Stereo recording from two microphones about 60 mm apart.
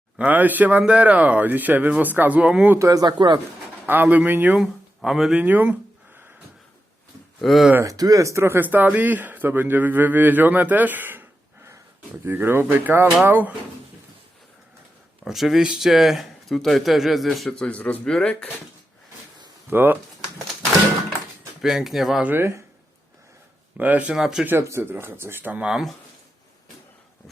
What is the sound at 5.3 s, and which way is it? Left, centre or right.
Speech, right.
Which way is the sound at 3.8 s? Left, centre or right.
Right.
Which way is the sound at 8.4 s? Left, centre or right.
Right.